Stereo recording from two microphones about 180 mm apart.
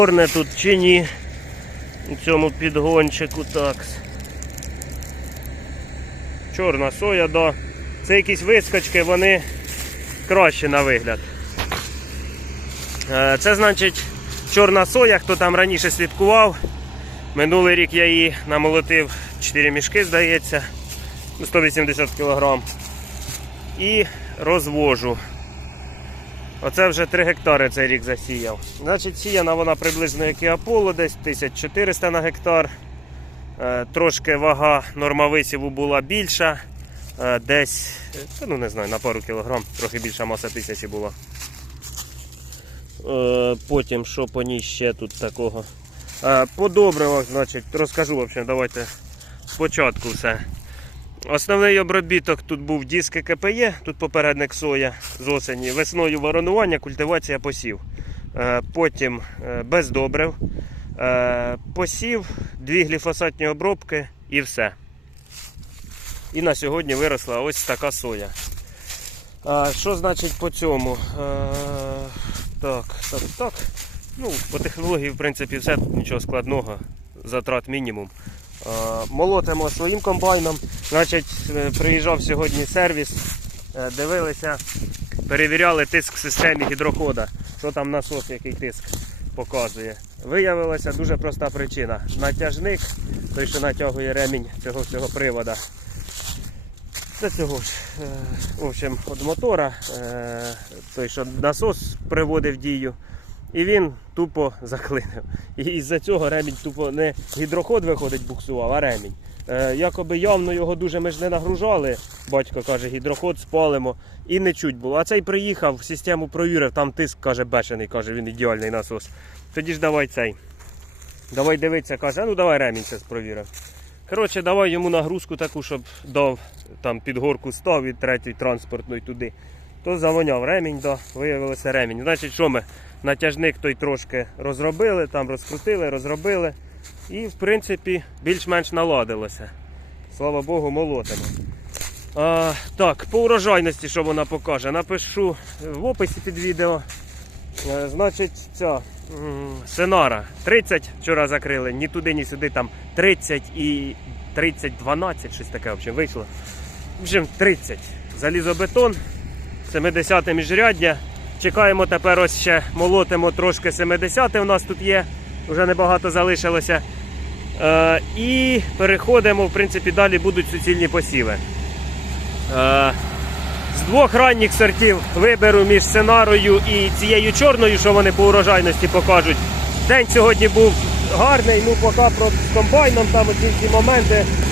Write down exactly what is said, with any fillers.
Чорне тут чи ні, у цьому підгончику, так. Чорна соя, да. Це якісь вискочки, вони краще на вигляд. Це значить чорна соя, хто там раніше слідкував. Минулий рік я її намолотив чотири мішки, здається, сто вісімдесят кілограм. І розвожу. Оце вже три гектари цей рік засіяв. Значить, сіяна вона приблизно як і Аполло, десь тисяча чотириста на гектар. Трошки вага норма висіву була більша. Десь, ну не знаю, на пару кілограм, трохи більша маса тисячі була. Потім, що по ній ще тут такого. По добривах, значить, розкажу, в общем, давайте спочатку все. Основний обробіток тут був диски КПЄ, тут попередник соя з осені, весною воронування, культивація, посів. Потім без добрив, посів, дві гліфосатні обробки і все. І на сьогодні виросла ось така соя. Що значить по цьому? Так, так, так. Ну, по технології, в принципі, все, нічого складного, затрат мінімум. Молотимо своїм комбайном. Значить, приїжджав сьогодні сервіс, дивилися, перевіряли тиск в системі гідрохода. Що там насос, який тиск показує. Виявилася дуже проста причина. Натяжник, той, що натягує ремінь цього всього привода. Це цього ж, в общем, від мотора, той, що насос приводив дію. І він тупо заклинив. І із-за цього ремінь тупо не гідроход виходить буксував, а ремінь. Е, якоби явно його дуже ми ж не нагружали. Батько каже, гідроход спалимо. І не чуть було. А цей приїхав, систему провірив, там тиск, каже, бешений, каже, він ідеальний насос. Тоді ж давай цей. Давай дивитися, каже, а ну давай ремінь це провірив. Коротше, давай йому нагрузку таку, щоб дав, там під горку став від третьої транспортної туди. То завоняв ремінь, да, виявилося ремінь. Значить, що ми? Натяжник той трошки розробили, там розкрутили, розробили. І, в принципі, більш-менш наладилося. Слава Богу, молотимо. А, так, по урожайності, що вона покаже, напишу в описі під відео. А, значить, ця Сенара тридцять вчора закрили, ні туди, ні сюди, там тридцять і тридцять дванадцять, щось таке взагалі вийшло. В общем, тридцять. Залізобетон, семидесяте міжряддя. Чекаємо тепер, ось ще молотимо трошки семидесяте, у нас тут є, вже небагато залишилося. Е, і переходимо, в принципі, далі будуть суцільні посіви. Е, з двох ранніх сортів виберу між Сенарою і цією чорною, що вони по урожайності покажуть. День сьогодні був гарний, ну поки про з комбайном, там оці всі моменти.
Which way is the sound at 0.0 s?
15° left (ahead or behind).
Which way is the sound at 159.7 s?
5° right (ahead or behind).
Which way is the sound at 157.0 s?
Centre (ahead or behind).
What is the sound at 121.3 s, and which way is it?
Speech, 15° left (ahead or behind).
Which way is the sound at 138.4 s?
5° left (ahead or behind).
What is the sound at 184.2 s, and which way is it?
Vehicle, 55° right (ahead or behind).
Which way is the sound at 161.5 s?
15° right (ahead or behind).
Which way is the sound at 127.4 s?
15° left (ahead or behind).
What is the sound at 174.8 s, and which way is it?
Speech, 15° left (ahead or behind).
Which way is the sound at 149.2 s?
5° left (ahead or behind).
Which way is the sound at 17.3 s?
5° left (ahead or behind).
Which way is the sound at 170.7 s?
15° left (ahead or behind).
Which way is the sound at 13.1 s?
15° left (ahead or behind).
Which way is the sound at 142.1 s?
5° left (ahead or behind).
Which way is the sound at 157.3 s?
15° left (ahead or behind).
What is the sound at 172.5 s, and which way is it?
Speech, 5° right (ahead or behind).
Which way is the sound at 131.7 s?
5° left (ahead or behind).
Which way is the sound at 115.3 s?
25° right (ahead or behind).